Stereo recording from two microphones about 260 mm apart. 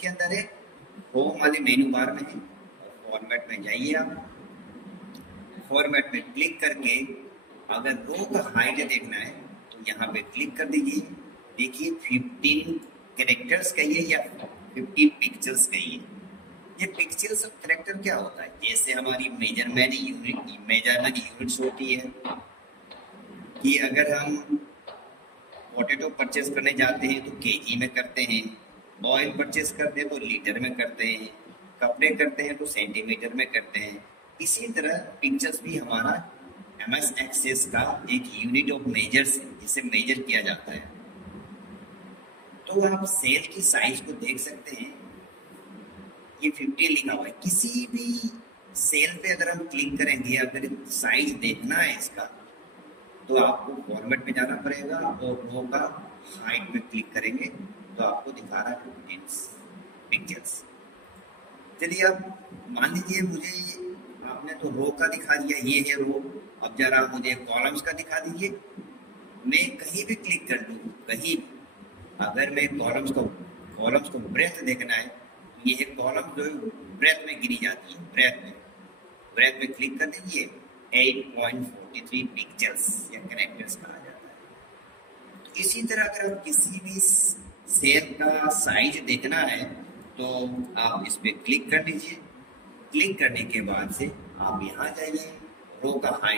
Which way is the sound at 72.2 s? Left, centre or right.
Right.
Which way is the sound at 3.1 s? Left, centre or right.
Right.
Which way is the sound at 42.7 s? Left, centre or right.
Right.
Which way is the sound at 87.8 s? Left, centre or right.
Right.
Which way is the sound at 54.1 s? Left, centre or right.
Right.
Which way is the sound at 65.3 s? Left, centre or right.
Right.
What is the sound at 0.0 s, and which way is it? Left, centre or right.
A man's voice, right.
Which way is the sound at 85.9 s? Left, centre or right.
Right.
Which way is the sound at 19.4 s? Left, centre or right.
Right.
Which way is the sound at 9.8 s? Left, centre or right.
Right.